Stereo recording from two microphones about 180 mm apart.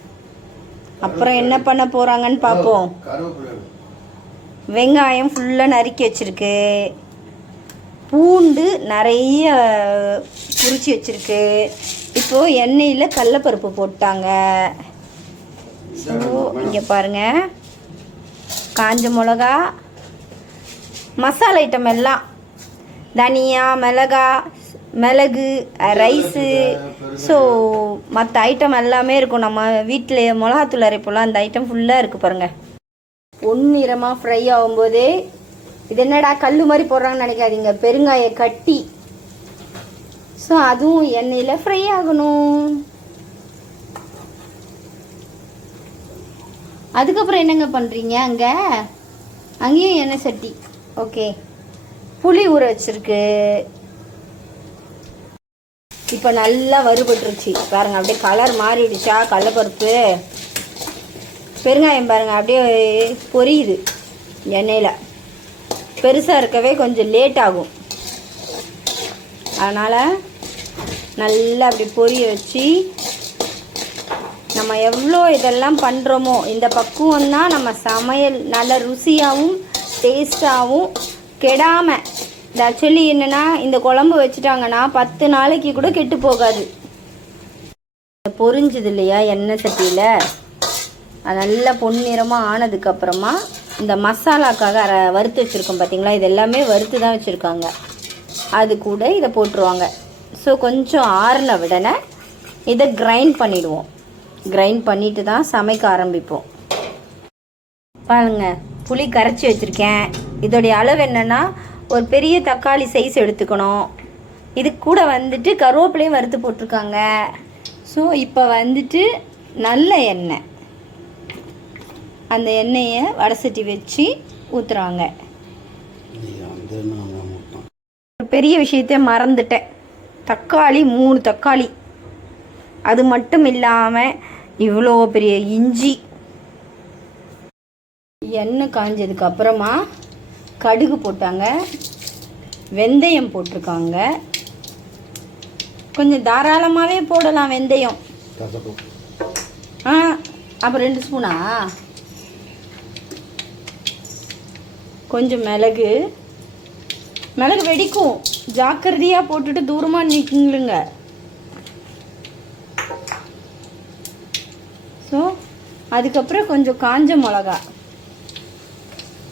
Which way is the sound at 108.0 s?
5° right (ahead or behind).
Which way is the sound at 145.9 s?
10° right (ahead or behind).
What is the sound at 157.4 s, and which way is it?
A woman's voice, 15° right (ahead or behind).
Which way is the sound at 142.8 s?
10° right (ahead or behind).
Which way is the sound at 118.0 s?
20° right (ahead or behind).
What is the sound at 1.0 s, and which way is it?
Speech, 20° right (ahead or behind).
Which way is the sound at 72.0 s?
10° right (ahead or behind).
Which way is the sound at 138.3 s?
15° right (ahead or behind).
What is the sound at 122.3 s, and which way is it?
A woman's voice, 15° right (ahead or behind).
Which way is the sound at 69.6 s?
10° right (ahead or behind).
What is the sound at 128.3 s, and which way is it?
A woman's voice, centre (ahead or behind).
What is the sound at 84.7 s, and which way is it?
Speech, 10° right (ahead or behind).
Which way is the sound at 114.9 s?
5° right (ahead or behind).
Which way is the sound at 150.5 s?
10° right (ahead or behind).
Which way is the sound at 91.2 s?
5° right (ahead or behind).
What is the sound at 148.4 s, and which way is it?
Speech, 35° left (ahead or behind).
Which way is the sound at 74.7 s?
10° right (ahead or behind).